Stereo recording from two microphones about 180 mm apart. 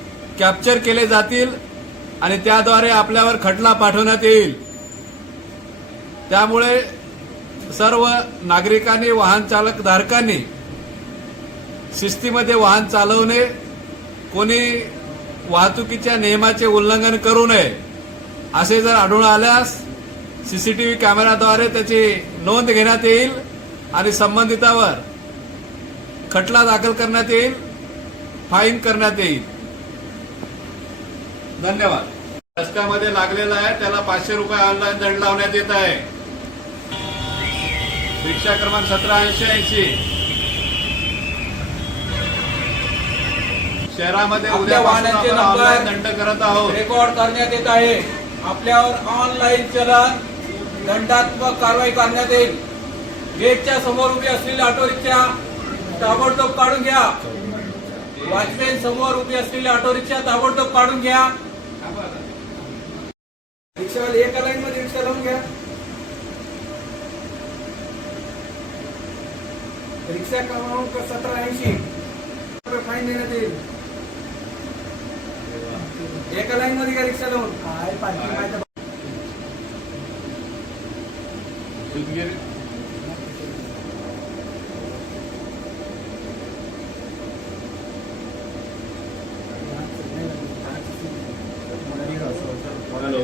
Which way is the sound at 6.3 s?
35° right (ahead or behind).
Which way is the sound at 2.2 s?
35° right (ahead or behind).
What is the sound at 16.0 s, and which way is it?
A man's voice, 35° right (ahead or behind).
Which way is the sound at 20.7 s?
40° right (ahead or behind).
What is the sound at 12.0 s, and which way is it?
A man's voice, 40° right (ahead or behind).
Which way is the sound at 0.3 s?
35° right (ahead or behind).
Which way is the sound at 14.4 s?
35° right (ahead or behind).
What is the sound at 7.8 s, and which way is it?
A man's voice, 35° right (ahead or behind).